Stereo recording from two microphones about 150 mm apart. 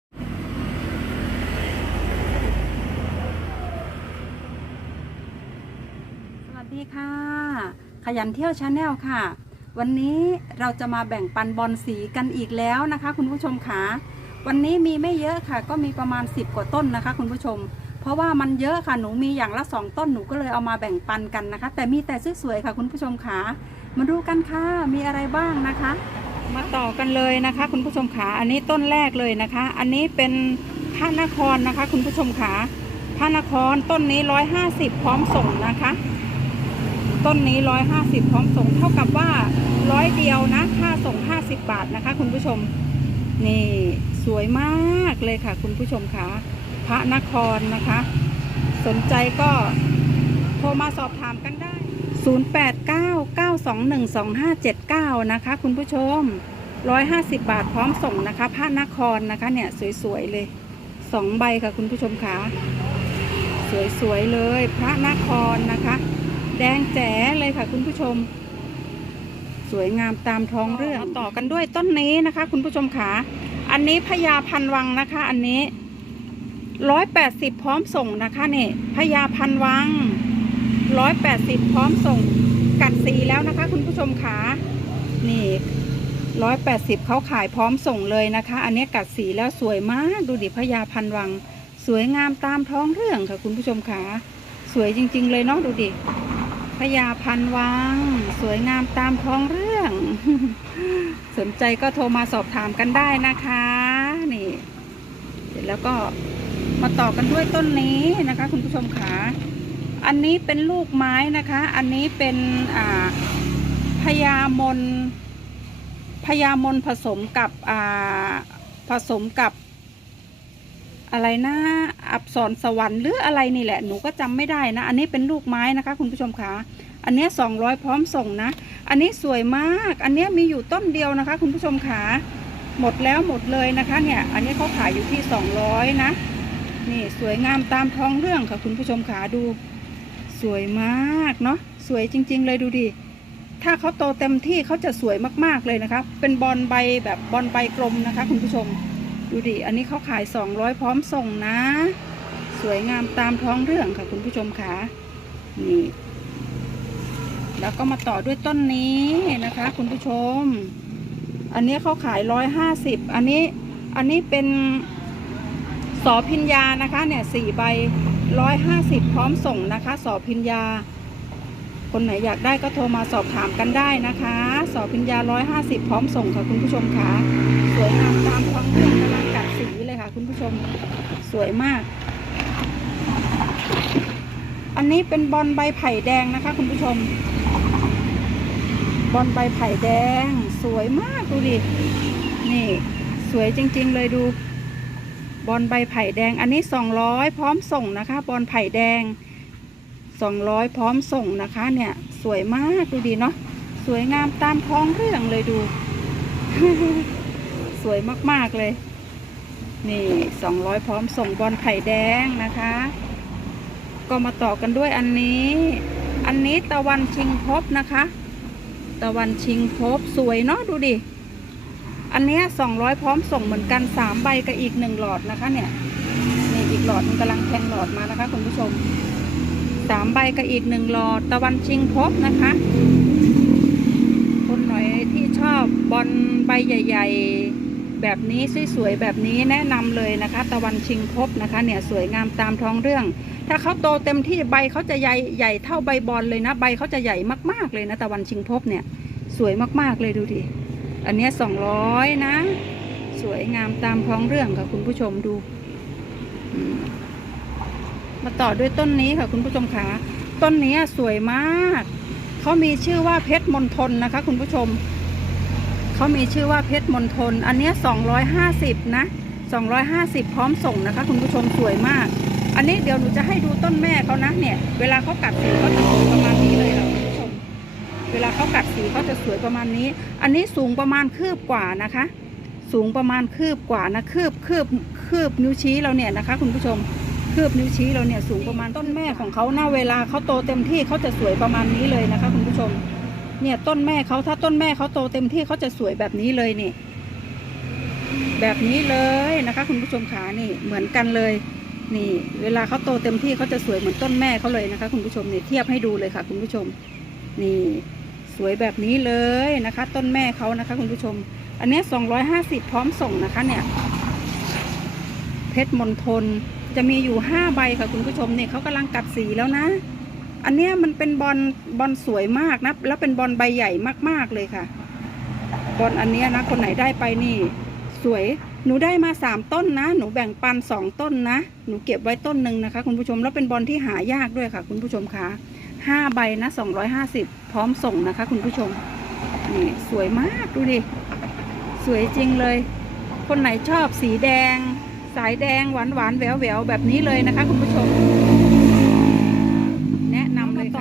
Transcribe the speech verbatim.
สวัสดีค่ะขยันเที่ยวชาแนลค่ะวันนี้เราจะมาแบ่งปันบอนสีกันอีกแล้วนะคะคุณผู้ชมค่ะวันนี้มีไม่เยอะค่ะก็มีประมาณสิบกว่าต้นนะคะคุณผู้ชมเพราะว่ามันเยอะค่ะหนูมีอย่างละสองต้นหนูก็เลยเอามาแบ่งปันกันนะคะแต่มีแต่สวยๆค่ะคุณผู้ชมค่ะมาดูกันค่ะมีอะไรบ้างนะคะมาต่อกันเลยนะคะคุณผู้ชมค่ะอันนี้ต้นแรกเลยนะคะอันนี้เป็นพระนครนะคะคุณผู้ชมค่ะพระนครต้นนี้ร้อยห้าสิบพร้อมส่งนะคะต้นนี้ร้อยห้าสิบพร้อมส่งเท่ากับว่าร้อยเดียวนะค่าส่งห้าสิบบาทนะคะคุณผู้ชมนี่สวยมากเลยค่ะคุณผู้ชมค่ะพระนครนะคะสนใจก็โทรมาสอบถามกันได้ศูนย์ แปด เก้า เก้า สอง หนึ่ง สอง ห้า เจ็ด เก้านะคะคุณผู้ชมร้อยห้าสิบบาทพร้อมส่งนะคะพระนครนะคะเนี่ยสวยๆเลยสองใบค่ะคุณผู้ชมค่ะสวยๆเลยพระนครนะคะแดงแจ๋เลยค่ะคุณผู้ชมสวยงามตามท้องเรื่องต่อกันด้วยต้นนี้นะคะคุณผู้ชมค่ะอันนี้พญาพันวังนะคะอันนี้ร้อยแปดสิบพร้อมส่งนะคะนี่พญาพันวังร้อยแปดสิบพร้อมส่งกัดสีแล้วนะคะคุณผู้ชมค่ะนี่ร้อยแปดสิบเขาขายพร้อมส่งเลยนะคะอันนี้กัดสีแล้วสวยมากดูดิพญาพันวังสวยงามตามท้องเรื่องค่ะคุณผู้ชมค่ะสวยจริงๆเลยเนาะดูดิพญาพันวังสวยงามตามท้องเรื่องสนใจก็โทรมาสอบถามกันได้นะคะนี่เสร็จแล้วก็มาต่อกันด้วยต้นนี้นะคะคุณผู้ชมค่ะอันนี้เป็นลูกไม้นะคะอันนี้เป็นอ่าพญามนพญามนผสมกับอ่าผสมกับอะไรนะอับสรสวรรค์หรืออะไรนี่แหละหนูก็จำไม่ได้นะอันนี้เป็นลูกไม้นะคะคุณผู้ชมค่ะอันนี้สองร้อยพร้อมส่งนะอันนี้สวยมากอันนี้มีอยู่ต้นเดียวนะคะคุณผู้ชมค่ะหมดแล้วหมดเลยนะคะเนี่ยอันนี้เขาขายอยู่ที่สองร้อยนะนี่สวยงามตามท้องเรื่องค่ะคุณผู้ชมค่ะดูสวยมากเนาะสวยจริงๆเลยดูดิถ้าเขาโตเต็มที่เขาจะสวยมากๆเลยนะคะเป็นบอนใบแบบบอนใบกลมนะคะคุณผู้ชมดูดิอันนี้เขาขายสองร้อยพร้อมส่งนะสวยงามตามท้องเรื่องค่ะคุณผู้ชมค่ะนี่แล้วก็มาต่อด้วยต้นนี้นะคะคุณผู้ชมอันนี้เขาขายร้อยห้าสิบอันนี้อันนี้เป็นสอพิญญานะคะเนี่ยสี่ใบร้อยห้าสิบพร้อมส่งนะคะสอพิญญาคนไหนอยากได้ก็โทรมาสอบถามกันได้นะคะสอพิญญาร้อยห้าสิบพร้อมส่งค่ะคุณผู้ชมค่ะสวยงามตามท้องเรื่องกำลังกัดสีเลยค่ะคุณผู้ชมสวยมากอันนี้เป็นบอนใบไผ่แดงนะคะคุณผู้ชมบอนใบไผ่แดงสวยมากดูดินี่สวยจริงๆเลยดู บอลใบไผ่แดงอันนี้สองร้อยพร้อมส่งนะคะบอลไผ่แดงสองร้อยพร้อมส่งนะคะเนี่ยสวยมากดูดีเนาะสวยงามตามท้องเรื่องเลยดู สวยมากๆเลยนี่สองร้อยพร้อมส่งบอลไผ่แดงนะคะก็มาต่อกันด้วยอันนี้อันนี้ตะวันชิงภพนะคะตะวันชิงภพสวยเนาะดูดิอันนี้สองร้อยพร้อมส่งเหมือนกันสามใบกับอีกหนึ่งหลอดนะคะเนี่ยนี่อีกหลอดมันกำลังแทงหลอดมานะคะคุณผู้ชมสามใบกับอีกหนึ่งหลอดตะวันชิงภพนะคะคนหน่อยที่ชอบบอลใบใหญ่ๆแบบนี้สวยๆแบบนี้แนะนำเลยนะคะตะวันชิงภพนะคะเนี่ยสวยงามตามท้องเรื่องถ้าเขาโตเต็มที่ใบเขาจะใหญ่ใหญ่เท่าใบบอลเลยนะใบเขาจะใหญ่มากๆเลยนะตะวันชิงภพเนี่ยสวยมากๆเลยดูดิอันนี้สองร้อยนะสวยงามตามท้องเรื่องค่ะคุณผู้ชมดูมาต่อด้วยต้นนี้ค่ะคุณผู้ชมขาต้นนี้สวยมากเขามีชื่อว่าเพชรมณฑลนะคะคุณผู้ชมเขามีชื่อว่าเพชรมณฑลอันนี้สองร้อยห้าสิบนะสองร้อยห้าสิบพร้อมส่งนะคะคุณผู้ชมสวยมากอันนี้เดี๋ยวหนูจะให้ดูต้นแม่เขานะเนี่ยเวลาเขากัดสีเขาจะสวยประมาณนี้เลยค่ะคุณผู้ชมเวลาเขากัดสีเขาจะสวยประมาณนี้อันนี้สูงประมาณคืบกว่านะคะสูงประมาณคืบกว่านะคืบคืบคืบนิ้วชี้เราเนี่ยนะคะคุณผู้ชมคืบนิ้วชี้เราเนี่ยสูงประมาณต้นแม่ของเขาหน้าเวลาเขาโตเต็มที่เขาจะสวยประมาณนี้เลยนะคะคุณผู้ชมเนี่ยต้นแม่เขาถ้าต้นแม่เขาโตเต็มที่เขาจะสวยแบบนี้เลยนี่แบบนี้เลยนะคะคุณผู้ชมขานี่เหมือนกันเลยนี่เวลาเขาโตเต็มที่เขาจะสวยเหมือนต้นแม่เขาเลยนะคะคุณผู้ชมนี่เทียบให้ดูเลยค่ะคุณผู้ชมนี่สวยแบบนี้เลยนะคะต้นแม่เขานะคะคุณผู้ชมอันนี้สองร้อยห้าสิบพร้อมส่งนะคะเนี่ยเพชรมณฑลจะมีอยู่ห้าใบค่ะคุณผู้ชมเนี่ยเขากำลังกัดสีแล้วนะอันนี้มันเป็นบอลบอลสวยมากนะแล้วเป็นบอลใบใหญ่มากๆเลยค่ะบอลอันนี้นะคนไหนได้ไปนี่สวยหนูได้มาสามต้นนะหนูแบ่งปันสองต้นนะหนูเก็บไว้ต้นหนึ่งนะคะคุณผู้ชมแล้วเป็นบอลที่หายากด้วยค่ะคุณผู้ชมคะห้าใบนะสองร้อยห้าสิบพร้อมส่งนะคะคุณผู้ชมนี่สวยมากดูดิสวยจริงเลยคนไหนชอบสีแดงสายแดงหวานหวานแหววแหววแบบนี้เลยนะคะคุณผู้ชมแนะนำเลยค่ะ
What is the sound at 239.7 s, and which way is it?
A woman's voice, 5° right (ahead or behind).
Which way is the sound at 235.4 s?
Centre (ahead or behind).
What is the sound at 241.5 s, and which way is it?
Speech, 15° right (ahead or behind).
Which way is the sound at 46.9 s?
10° right (ahead or behind).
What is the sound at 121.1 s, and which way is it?
Speech, 5° right (ahead or behind).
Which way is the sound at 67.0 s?
5° right (ahead or behind).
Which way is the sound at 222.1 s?
5° right (ahead or behind).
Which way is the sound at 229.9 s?
15° right (ahead or behind).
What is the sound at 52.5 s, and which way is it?
A woman's voice, 10° right (ahead or behind).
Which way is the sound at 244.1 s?
15° right (ahead or behind).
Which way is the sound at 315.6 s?
5° right (ahead or behind).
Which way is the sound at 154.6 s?
5° right (ahead or behind).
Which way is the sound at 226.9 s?
10° right (ahead or behind).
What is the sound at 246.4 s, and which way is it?
A woman's voice, 5° right (ahead or behind).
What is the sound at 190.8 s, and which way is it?
Speech, 5° right (ahead or behind).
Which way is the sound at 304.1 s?
5° right (ahead or behind).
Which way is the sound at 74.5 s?
5° right (ahead or behind).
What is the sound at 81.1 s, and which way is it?
Speech, 5° right (ahead or behind).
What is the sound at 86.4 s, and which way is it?
Speech, centre (ahead or behind).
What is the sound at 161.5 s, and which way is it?
Speech, 5° left (ahead or behind).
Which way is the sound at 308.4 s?
Centre (ahead or behind).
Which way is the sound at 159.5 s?
15° right (ahead or behind).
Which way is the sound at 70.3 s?
5° right (ahead or behind).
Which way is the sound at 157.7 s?
5° right (ahead or behind).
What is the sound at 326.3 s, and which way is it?
Speech, 5° right (ahead or behind).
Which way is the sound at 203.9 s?
Centre (ahead or behind).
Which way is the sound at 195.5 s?
5° right (ahead or behind).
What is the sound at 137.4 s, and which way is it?
Speech, centre (ahead or behind).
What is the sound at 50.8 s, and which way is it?
A woman's voice, 10° right (ahead or behind).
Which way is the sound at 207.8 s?
5° right (ahead or behind).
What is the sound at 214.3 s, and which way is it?
Speech, 5° right (ahead or behind).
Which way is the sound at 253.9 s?
10° right (ahead or behind).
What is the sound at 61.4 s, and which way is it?
A woman's voice, 10° right (ahead or behind).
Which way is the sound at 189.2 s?
Centre (ahead or behind).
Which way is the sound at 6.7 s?
5° right (ahead or behind).